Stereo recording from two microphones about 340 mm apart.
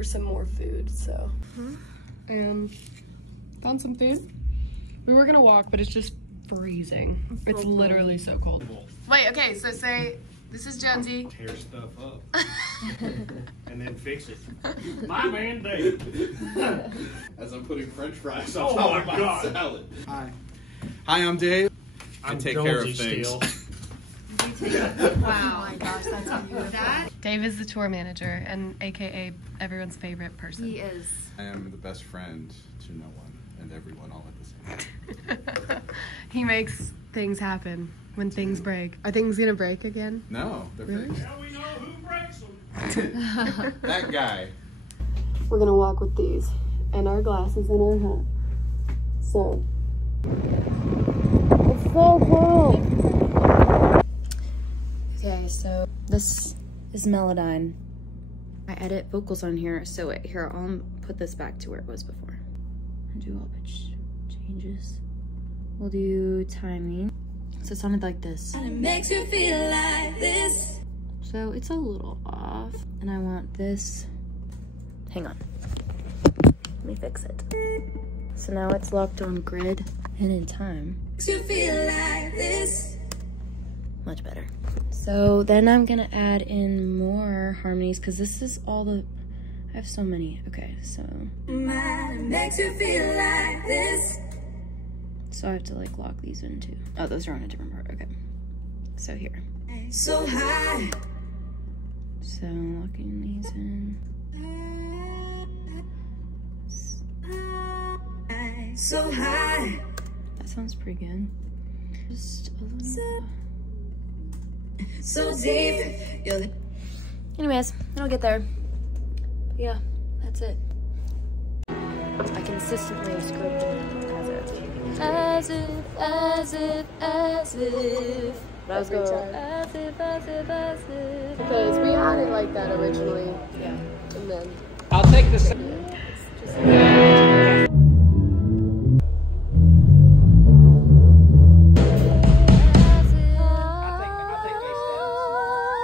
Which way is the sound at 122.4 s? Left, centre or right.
Centre.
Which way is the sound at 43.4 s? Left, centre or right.
Centre.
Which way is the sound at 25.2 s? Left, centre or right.
Left.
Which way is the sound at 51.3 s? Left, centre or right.
Centre.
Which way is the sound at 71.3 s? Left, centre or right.
Centre.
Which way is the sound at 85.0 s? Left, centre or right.
Centre.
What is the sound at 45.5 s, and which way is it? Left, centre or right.
Speech, centre.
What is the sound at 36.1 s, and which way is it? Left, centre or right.
Speech, centre.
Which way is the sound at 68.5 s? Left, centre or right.
Centre.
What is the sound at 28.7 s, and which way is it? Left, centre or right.
Speech, centre.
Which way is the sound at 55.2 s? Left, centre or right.
Centre.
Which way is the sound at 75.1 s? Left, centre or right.
Centre.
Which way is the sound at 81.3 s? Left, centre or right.
Centre.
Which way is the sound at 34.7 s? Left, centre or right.
Centre.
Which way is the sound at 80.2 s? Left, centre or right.
Right.